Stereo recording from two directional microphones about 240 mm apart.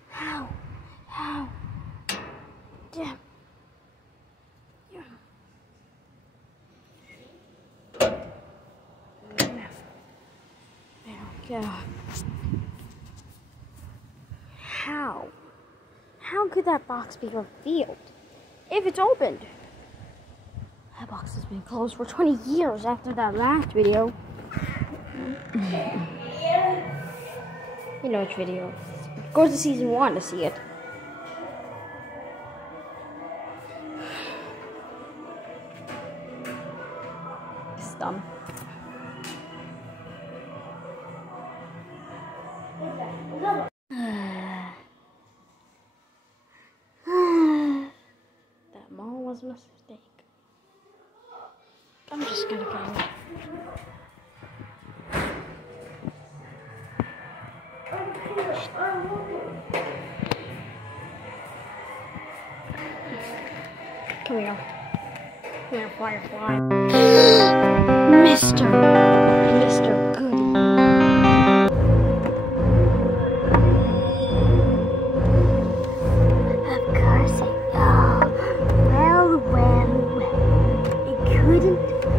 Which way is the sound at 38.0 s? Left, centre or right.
Centre.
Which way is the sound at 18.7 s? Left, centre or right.
Centre.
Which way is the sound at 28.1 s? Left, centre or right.
Centre.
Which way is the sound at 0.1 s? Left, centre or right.
Centre.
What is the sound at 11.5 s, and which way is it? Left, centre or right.
A woman's voice, centre.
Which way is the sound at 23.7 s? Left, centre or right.
Centre.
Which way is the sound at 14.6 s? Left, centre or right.
Centre.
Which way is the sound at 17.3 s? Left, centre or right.
Left.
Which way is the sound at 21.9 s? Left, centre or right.
Centre.